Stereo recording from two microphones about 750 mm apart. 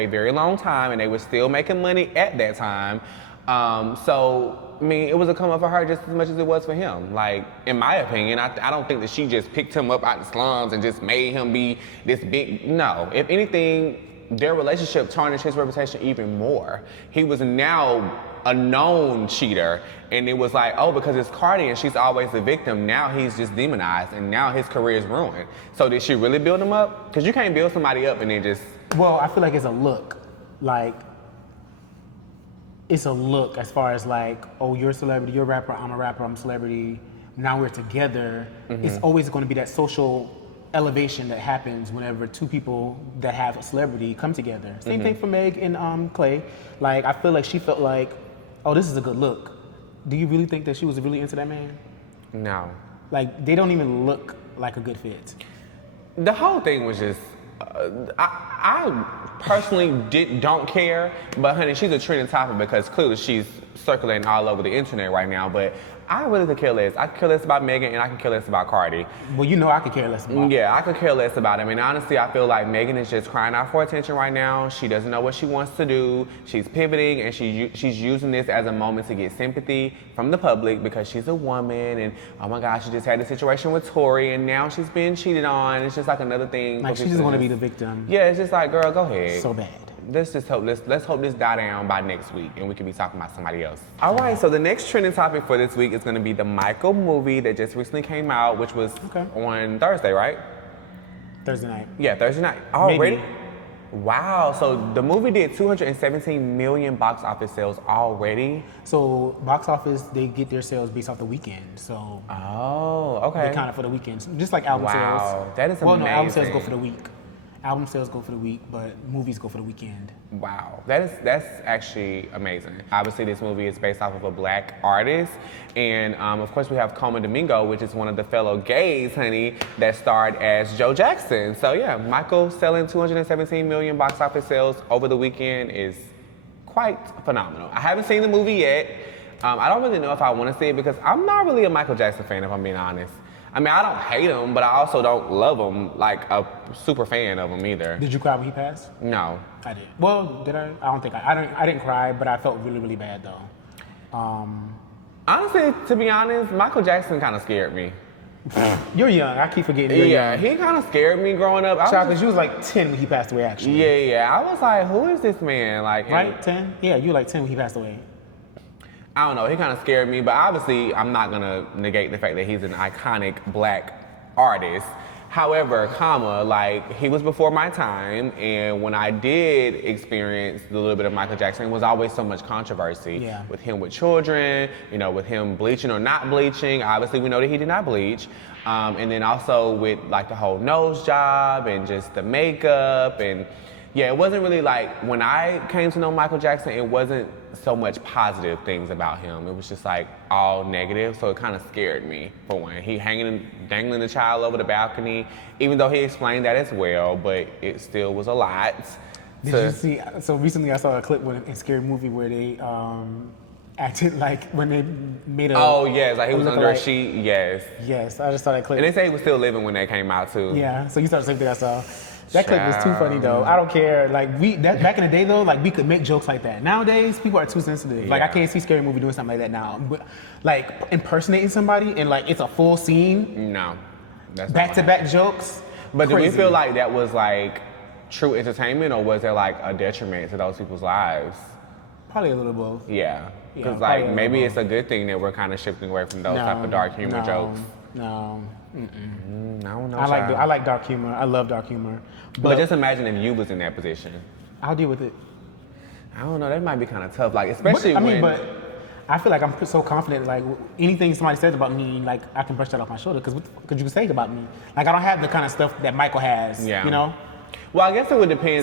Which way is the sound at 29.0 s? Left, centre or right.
Left.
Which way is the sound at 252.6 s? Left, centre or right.
Right.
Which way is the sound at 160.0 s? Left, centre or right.
Right.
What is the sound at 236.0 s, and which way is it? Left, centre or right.
A man's voice, right.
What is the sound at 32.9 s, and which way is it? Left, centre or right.
Speech, left.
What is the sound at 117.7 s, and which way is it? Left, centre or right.
Speech, left.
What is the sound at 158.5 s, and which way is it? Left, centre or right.
Speech, left.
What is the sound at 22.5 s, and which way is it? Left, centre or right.
A man's voice, right.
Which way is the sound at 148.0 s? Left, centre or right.
Left.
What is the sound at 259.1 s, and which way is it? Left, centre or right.
Speech, left.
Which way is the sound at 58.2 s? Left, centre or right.
Right.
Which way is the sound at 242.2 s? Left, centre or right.
Left.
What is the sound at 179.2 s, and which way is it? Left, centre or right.
Speech, right.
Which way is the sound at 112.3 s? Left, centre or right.
Right.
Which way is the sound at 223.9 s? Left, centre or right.
Left.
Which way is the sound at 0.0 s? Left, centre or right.
Right.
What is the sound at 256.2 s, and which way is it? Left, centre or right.
A man's voice, right.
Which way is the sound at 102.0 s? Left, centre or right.
Right.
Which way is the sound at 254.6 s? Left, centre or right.
Left.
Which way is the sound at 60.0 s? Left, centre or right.
Right.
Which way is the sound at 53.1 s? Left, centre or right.
Left.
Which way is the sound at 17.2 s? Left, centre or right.
Right.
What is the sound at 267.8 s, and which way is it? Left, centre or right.
A man's voice, right.